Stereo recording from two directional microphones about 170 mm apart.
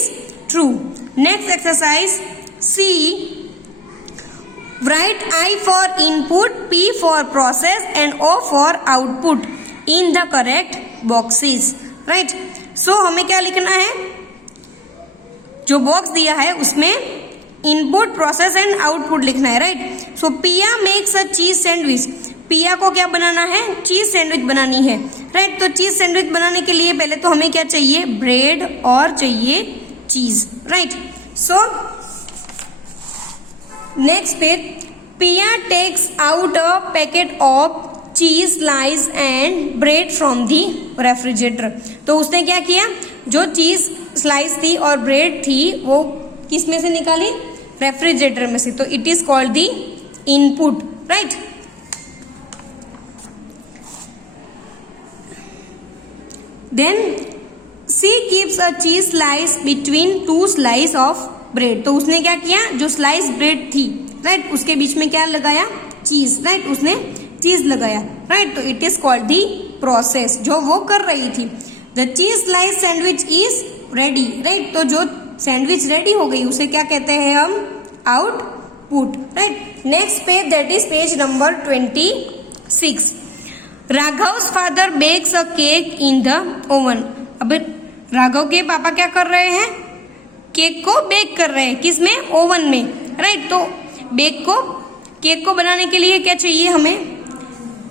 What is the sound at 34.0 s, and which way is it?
A woman's voice, 15° right (ahead or behind).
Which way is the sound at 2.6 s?
15° right (ahead or behind).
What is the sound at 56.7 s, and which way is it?
A woman's voice, 10° right (ahead or behind).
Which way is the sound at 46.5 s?
35° right (ahead or behind).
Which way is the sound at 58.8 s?
15° right (ahead or behind).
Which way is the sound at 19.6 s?
15° right (ahead or behind).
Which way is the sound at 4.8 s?
15° right (ahead or behind).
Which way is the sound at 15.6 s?
10° right (ahead or behind).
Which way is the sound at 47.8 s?
10° right (ahead or behind).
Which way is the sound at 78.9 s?
15° right (ahead or behind).